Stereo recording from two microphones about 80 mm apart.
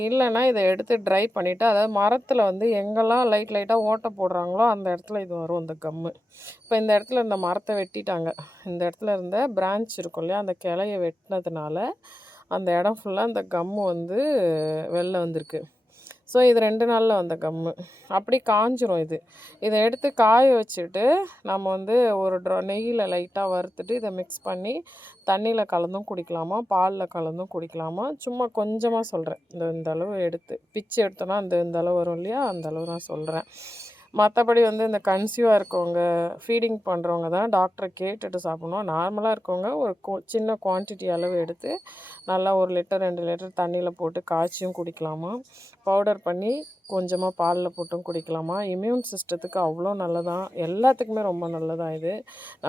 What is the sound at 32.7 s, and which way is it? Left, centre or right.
Speech, right.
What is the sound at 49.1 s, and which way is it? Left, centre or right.
Speech, right.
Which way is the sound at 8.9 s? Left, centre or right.
Right.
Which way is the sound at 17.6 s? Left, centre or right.
Right.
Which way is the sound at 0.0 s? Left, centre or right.
Right.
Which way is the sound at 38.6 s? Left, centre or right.
Right.